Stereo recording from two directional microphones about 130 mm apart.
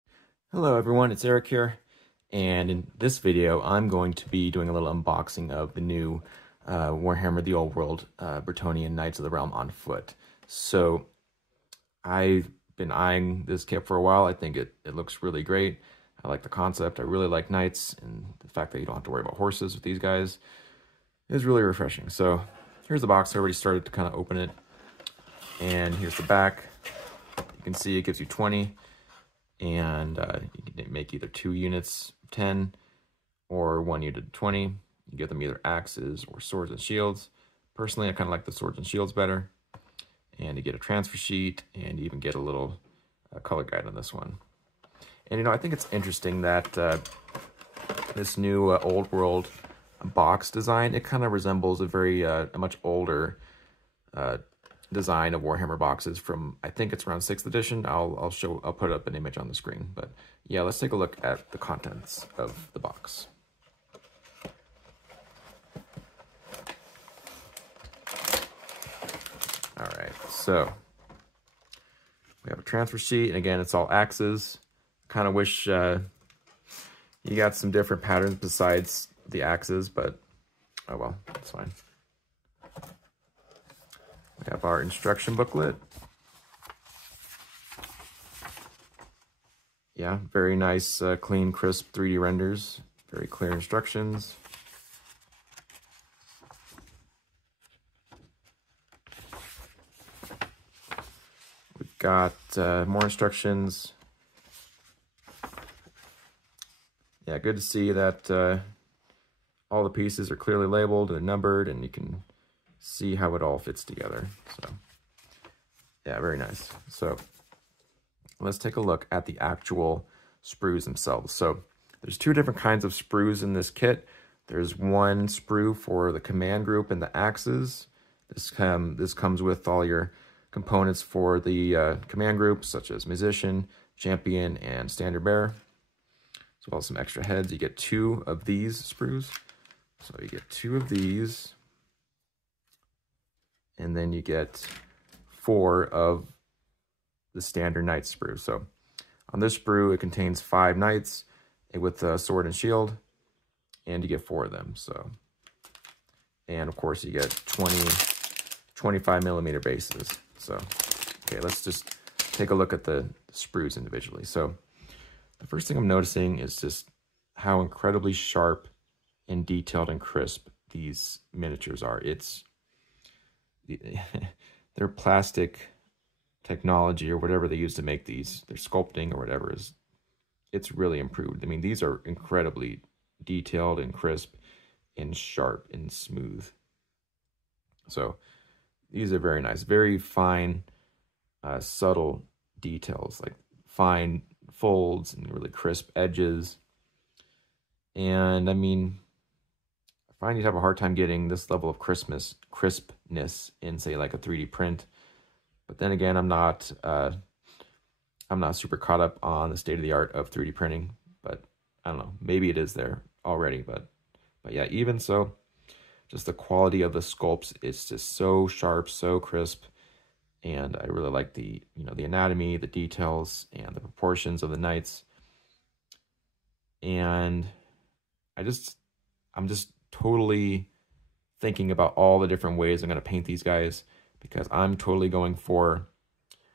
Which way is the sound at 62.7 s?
45° right (ahead or behind).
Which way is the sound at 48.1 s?
15° right (ahead or behind).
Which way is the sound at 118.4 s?
30° right (ahead or behind).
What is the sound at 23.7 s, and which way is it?
Speech, 40° right (ahead or behind).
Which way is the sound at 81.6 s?
45° right (ahead or behind).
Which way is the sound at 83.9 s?
20° right (ahead or behind).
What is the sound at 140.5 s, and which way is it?
Speech, 25° right (ahead or behind).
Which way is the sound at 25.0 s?
35° right (ahead or behind).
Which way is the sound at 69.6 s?
20° right (ahead or behind).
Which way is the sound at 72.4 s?
25° right (ahead or behind).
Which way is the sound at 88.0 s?
5° left (ahead or behind).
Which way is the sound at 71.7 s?
25° right (ahead or behind).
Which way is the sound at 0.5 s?
25° right (ahead or behind).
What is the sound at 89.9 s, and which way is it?
Speech, 30° right (ahead or behind).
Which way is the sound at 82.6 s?
20° left (ahead or behind).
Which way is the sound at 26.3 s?
20° right (ahead or behind).